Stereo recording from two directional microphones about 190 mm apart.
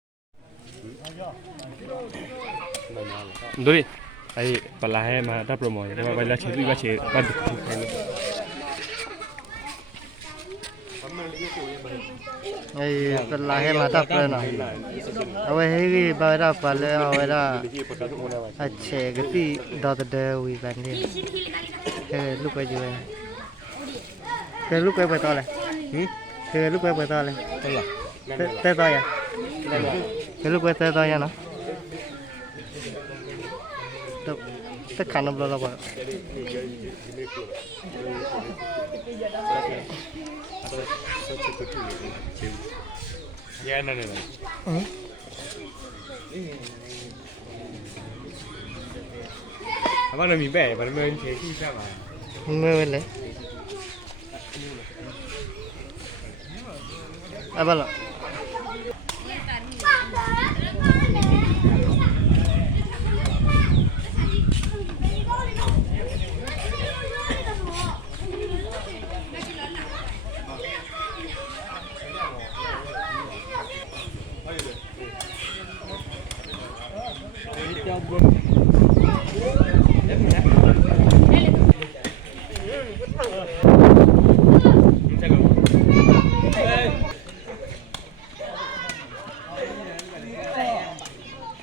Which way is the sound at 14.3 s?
15° right (ahead or behind).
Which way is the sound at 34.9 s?
10° right (ahead or behind).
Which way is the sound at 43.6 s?
45° left (ahead or behind).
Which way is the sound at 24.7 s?
15° left (ahead or behind).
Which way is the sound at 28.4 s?
15° left (ahead or behind).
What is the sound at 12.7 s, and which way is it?
Speech, centre (ahead or behind).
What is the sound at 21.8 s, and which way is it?
Speech, 5° right (ahead or behind).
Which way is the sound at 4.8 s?
25° right (ahead or behind).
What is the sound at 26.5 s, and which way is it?
Speech, 15° left (ahead or behind).